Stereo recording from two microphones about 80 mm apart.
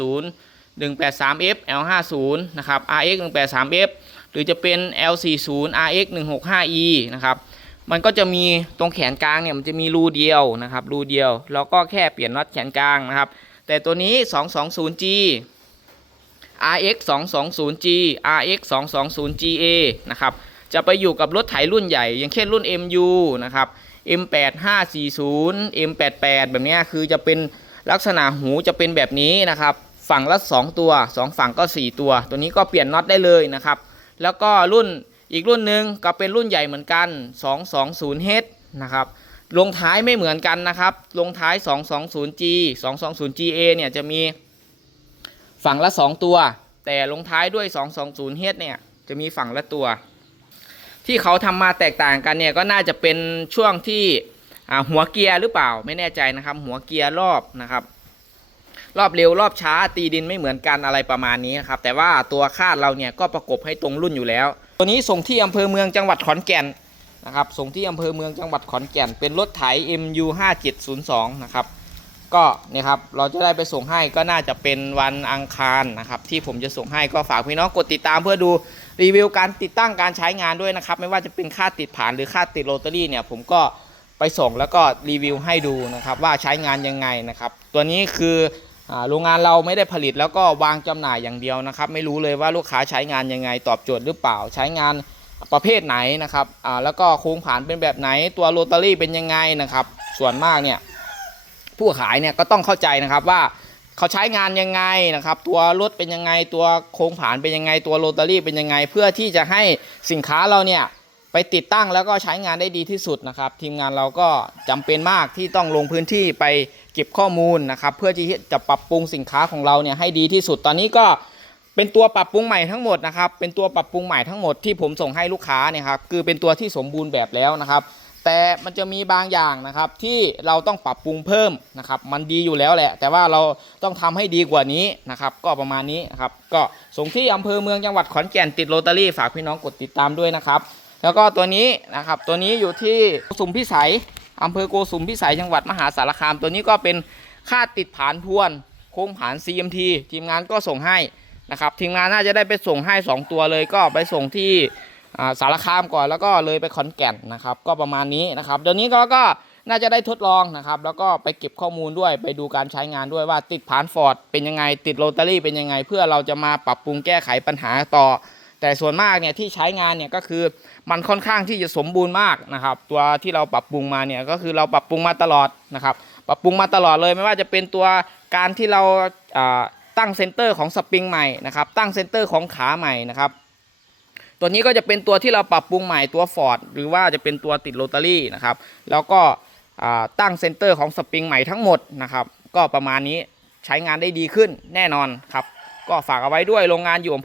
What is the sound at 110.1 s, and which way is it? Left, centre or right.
Speech, left.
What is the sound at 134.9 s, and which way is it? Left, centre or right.
Speech, left.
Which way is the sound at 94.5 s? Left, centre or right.
Left.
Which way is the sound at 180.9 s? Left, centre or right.
Left.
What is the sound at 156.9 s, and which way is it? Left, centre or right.
Speech, left.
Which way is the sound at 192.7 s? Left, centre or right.
Left.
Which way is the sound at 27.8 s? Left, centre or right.
Left.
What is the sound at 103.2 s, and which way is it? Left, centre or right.
Speech, left.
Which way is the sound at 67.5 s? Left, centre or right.
Left.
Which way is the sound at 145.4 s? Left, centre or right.
Left.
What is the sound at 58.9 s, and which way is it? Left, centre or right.
Speech, centre.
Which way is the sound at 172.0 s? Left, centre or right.
Left.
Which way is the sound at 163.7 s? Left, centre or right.
Left.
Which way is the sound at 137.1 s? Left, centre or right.
Left.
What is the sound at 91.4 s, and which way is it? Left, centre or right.
Speech, left.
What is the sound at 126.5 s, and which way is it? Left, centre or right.
Speech, left.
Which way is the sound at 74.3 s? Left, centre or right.
Left.